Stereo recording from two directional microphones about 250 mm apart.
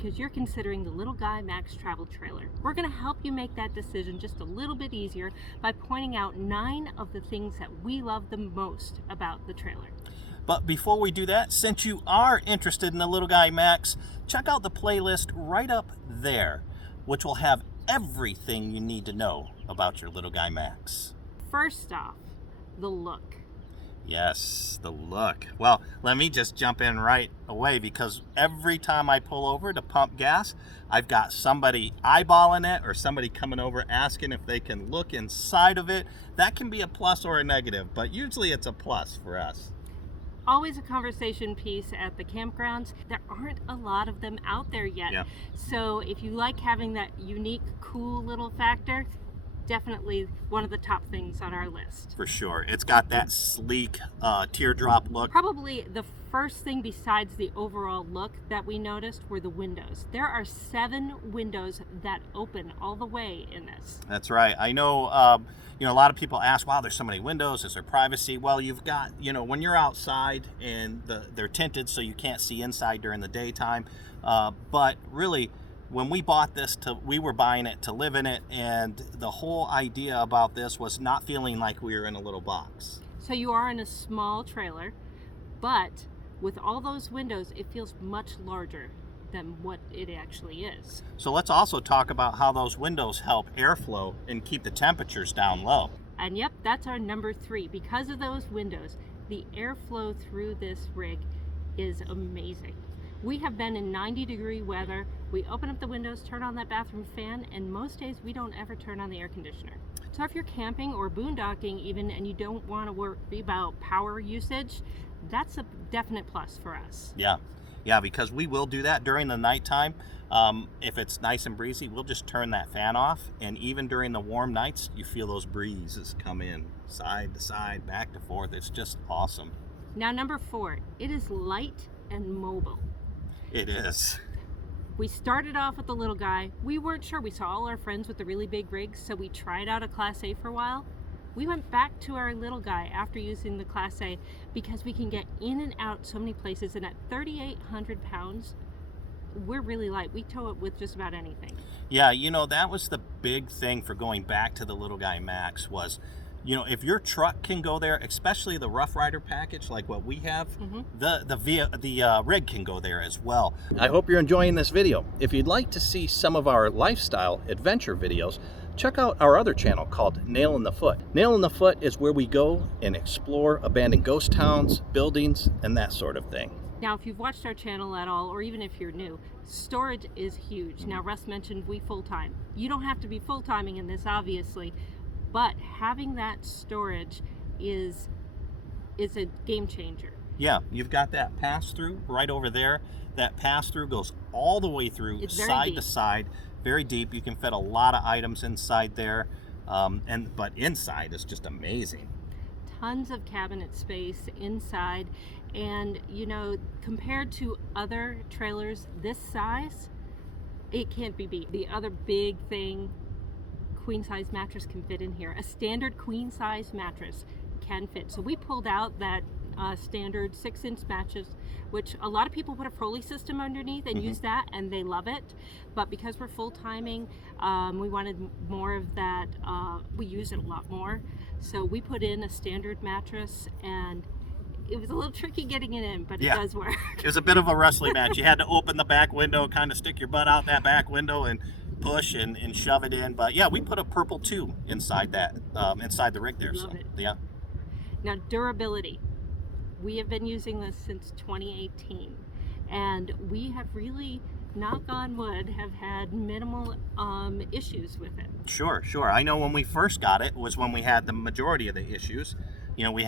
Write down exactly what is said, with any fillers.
because you're considering the Little Guy Max Travel Trailer. We're going to help you make that decision just a little bit easier by pointing out nine of the things that we love the most about the trailer. But before we do that, since you are interested in the Little Guy Max, check out the playlist right up there, which will have everything you need to know about your Little Guy Max. First off, the look. Yes, the look. Well, let me just jump in right away, because every time I pull over to pump gas, I've got somebody eyeballing it or somebody coming over asking if they can look inside of it. That can be a plus or a negative, but usually it's a plus for us. Always a conversation piece at the campgrounds. There aren't a lot of them out there yet. Yep. So if you like having that unique, cool little factor, definitely one of the top things on our list. For sure. It's got that sleek uh, teardrop look. Probably the first thing besides the overall look that we noticed were the windows. There are seven windows that open all the way in this. That's right. I know, uh, you know, a lot of people ask, wow, there's so many windows. Is there privacy? Well, you've got, you know, when you're outside and the, they're tinted so you can't see inside during the daytime. Uh, but really, when we bought this, to, we were buying it to live in it, and the whole idea about this was not feeling like we were in a little box. So you are in a small trailer, but with all those windows, it feels much larger than what it actually is. So let's also talk about how those windows help airflow and keep the temperatures down low. And yep, that's our number three. Because of those windows, the airflow through this rig is amazing. We have been in ninety degree weather. We open up the windows, turn on that bathroom fan, and most days we don't ever turn on the air conditioner. So if you're camping or boondocking even and you don't want to worry about power usage, that's a definite plus for us. Yeah, yeah, because we will do that during the nighttime. Um, if it's nice and breezy, we'll just turn that fan off, and even during the warm nights, you feel those breezes come in side to side, back to forth. It's just awesome. Now, number four, it is light and mobile. It is. We started off with the little guy. We weren't sure. We saw all our friends with the really big rigs, so we tried out a Class A for a while. We went back to our little guy after using the Class A because we can get in and out so many places, and at thirty-eight hundred pounds, we're really light. We tow it with just about anything. Yeah, you know, that was the big thing for going back to the Little Guy Max was, you know, if your truck can go there, especially the Rough Rider package like what we have, mm-hmm. the the via, the uh, rig can go there as well. I hope you're enjoying this video. If you'd like to see some of our lifestyle adventure videos, check out our other channel called Nail in the Foot. Nail in the Foot is where we go and explore abandoned ghost towns, buildings, and that sort of thing. Now, if you've watched our channel at all, or even if you're new, storage is huge. Now, Russ mentioned we full-time. You don't have to be full-timing in this, obviously, but having that storage is is a game changer. Yeah, you've got that pass-through right over there. That pass-through goes all the way through, side to side, very deep. You can fit a lot of items inside there, um, and but inside is just amazing. Tons of cabinet space inside, and you know, compared to other trailers this size, it can't be beat. The other big thing, queen size mattress can fit in here. A standard queen size mattress can fit. So we pulled out that uh, standard six inch mattress, which a lot of people put a Froley system underneath and mm-hmm. use that, and they love it. But because we're full timing, um, we wanted more of that. Uh, we use it a lot more. So we put in a standard mattress, and it was a little tricky getting it in, but it yeah. does work. It was a bit of a wrestling match. You had to open the back window, kind of stick your butt out that back window and push and, and shove it in. But yeah, we put a Purple two inside that, um, inside the rig there. Love so it. Yeah. Now, durability. We have been using this since twenty eighteen, and we have really, knock on wood, have had minimal um, issues with it. Sure, sure. I know when we first got it was when we had the majority of the issues. You know, we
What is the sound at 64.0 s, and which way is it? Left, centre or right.
Speech, centre.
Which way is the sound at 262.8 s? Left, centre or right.
Centre.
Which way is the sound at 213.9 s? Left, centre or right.
Centre.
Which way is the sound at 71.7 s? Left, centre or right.
Left.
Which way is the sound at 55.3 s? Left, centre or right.
Centre.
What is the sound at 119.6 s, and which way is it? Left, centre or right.
Speech, centre.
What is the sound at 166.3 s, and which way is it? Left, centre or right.
Speech, centre.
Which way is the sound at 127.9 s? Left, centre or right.
Left.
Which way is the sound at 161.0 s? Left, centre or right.
Left.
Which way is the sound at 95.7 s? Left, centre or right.
Left.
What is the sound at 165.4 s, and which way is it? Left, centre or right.
Speech, left.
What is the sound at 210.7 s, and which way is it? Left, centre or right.
Speech, centre.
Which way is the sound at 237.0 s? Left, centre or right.
Centre.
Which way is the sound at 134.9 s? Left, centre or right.
Centre.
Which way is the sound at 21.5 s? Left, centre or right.
Centre.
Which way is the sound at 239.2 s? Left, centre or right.
Left.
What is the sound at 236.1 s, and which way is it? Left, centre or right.
Speech, centre.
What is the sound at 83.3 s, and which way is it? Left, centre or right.
Speech, centre.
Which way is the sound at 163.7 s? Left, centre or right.
Centre.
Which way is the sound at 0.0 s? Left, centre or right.
Centre.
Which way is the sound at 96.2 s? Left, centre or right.
Centre.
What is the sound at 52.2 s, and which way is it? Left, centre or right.
Speech, centre.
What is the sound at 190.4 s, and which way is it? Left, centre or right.
A man's voice, centre.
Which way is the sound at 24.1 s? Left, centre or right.
Centre.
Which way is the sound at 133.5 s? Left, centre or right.
Centre.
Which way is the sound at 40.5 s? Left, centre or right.
Centre.